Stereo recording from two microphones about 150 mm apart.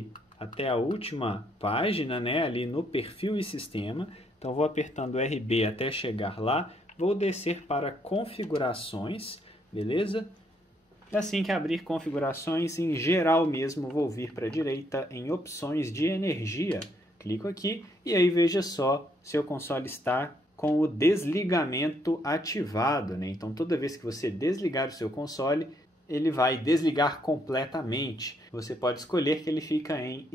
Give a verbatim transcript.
até a última página, né, ali no perfil e sistema. Então, vou apertando R B até chegar lá, vou descer para configurações, beleza? E assim que abrir configurações, em geral mesmo, vou vir para a direita em opções de energia. Clico aqui e aí veja só, seu console está com o desligamento ativado, né? Então, toda vez que você desligar o seu console, ele vai desligar completamente. Você pode escolher que ele fica em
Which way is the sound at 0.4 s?
40° left (ahead or behind).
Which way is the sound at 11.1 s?
5° left (ahead or behind).